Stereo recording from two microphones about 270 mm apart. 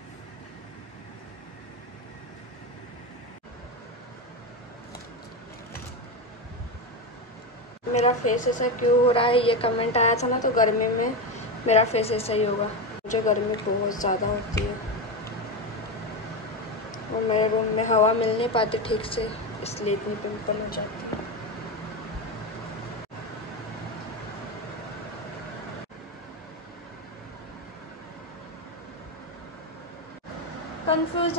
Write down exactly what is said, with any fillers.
मेरा फेस ऐसा क्यों हो रहा है, ये कमेंट आया था ना, तो गर्मी में मेरा फेस ऐसा ही होगा। मुझे गर्मी बहुत ज़्यादा होती है और मेरे रूम में हवा मिल नहीं पाती ठीक से, इसलिए इतनी पिंपल हो जाती है। कंफ्यूज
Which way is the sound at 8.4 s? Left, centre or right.
Left.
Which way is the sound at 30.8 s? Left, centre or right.
Left.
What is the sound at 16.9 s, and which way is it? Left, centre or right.
A woman's voice, left.